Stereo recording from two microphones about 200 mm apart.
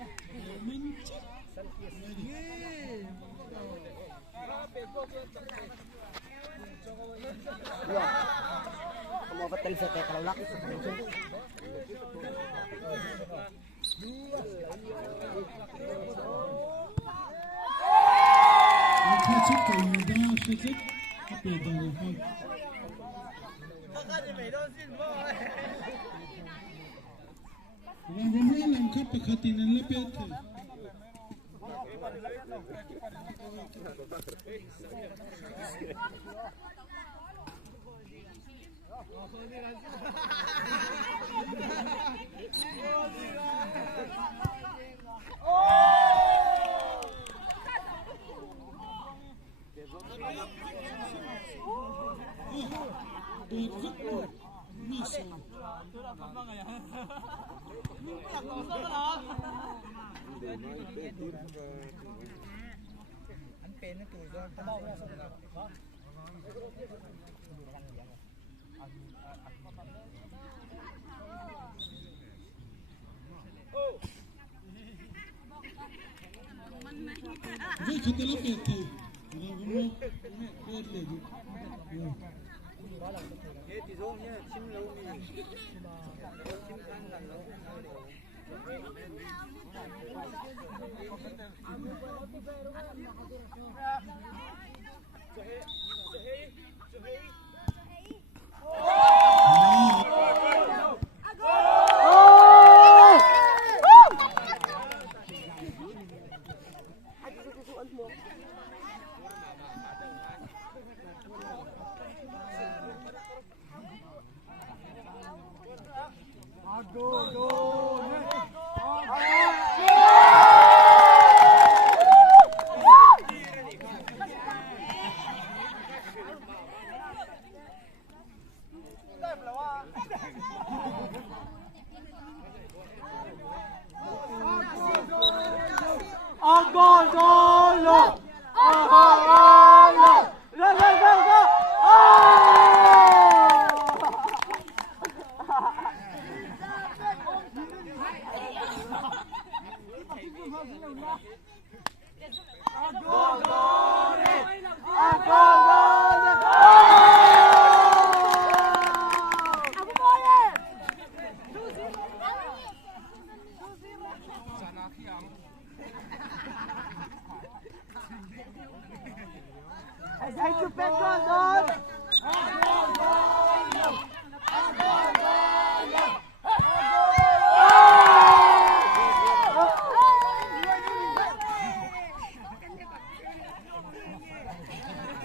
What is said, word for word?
Kamu betul saya kalau laki Ramai langkah perhatian lebih tu. Dia kata lebih tu, orang rumah buat lagi. Dia di zona sim lau ni, sim kanan lau.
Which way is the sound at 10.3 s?
55° right (ahead or behind).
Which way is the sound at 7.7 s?
60° right (ahead or behind).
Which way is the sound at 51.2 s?
40° right (ahead or behind).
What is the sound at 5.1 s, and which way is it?
Speech, 55° right (ahead or behind).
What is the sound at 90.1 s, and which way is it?
Chatter, 15° left (ahead or behind).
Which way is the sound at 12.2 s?
55° right (ahead or behind).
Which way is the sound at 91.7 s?
65° right (ahead or behind).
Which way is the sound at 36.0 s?
15° left (ahead or behind).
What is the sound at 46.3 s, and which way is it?
Crowd, 35° right (ahead or behind).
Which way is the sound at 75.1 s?
45° left (ahead or behind).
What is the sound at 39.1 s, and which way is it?
Speech, 45° right (ahead or behind).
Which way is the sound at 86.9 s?
55° right (ahead or behind).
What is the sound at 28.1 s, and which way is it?
A man's voice, 50° left (ahead or behind).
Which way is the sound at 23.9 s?
60° right (ahead or behind).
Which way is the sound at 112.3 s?
40° right (ahead or behind).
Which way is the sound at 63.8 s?
55° right (ahead or behind).